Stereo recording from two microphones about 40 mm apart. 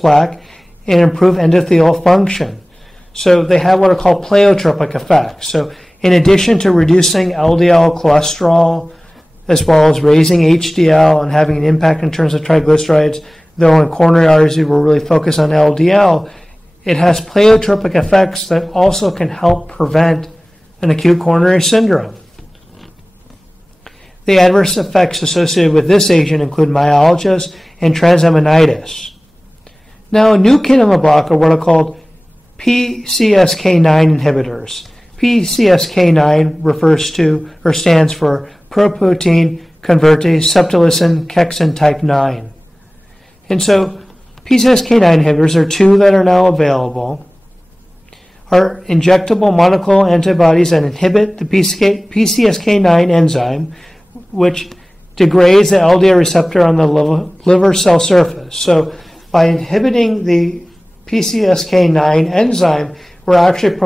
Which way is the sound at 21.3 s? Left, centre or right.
Centre.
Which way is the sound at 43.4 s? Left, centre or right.
Centre.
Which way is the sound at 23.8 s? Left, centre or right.
Centre.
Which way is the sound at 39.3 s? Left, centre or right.
Centre.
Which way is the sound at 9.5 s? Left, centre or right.
Centre.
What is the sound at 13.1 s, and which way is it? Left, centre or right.
Speech, centre.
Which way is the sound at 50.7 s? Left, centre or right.
Centre.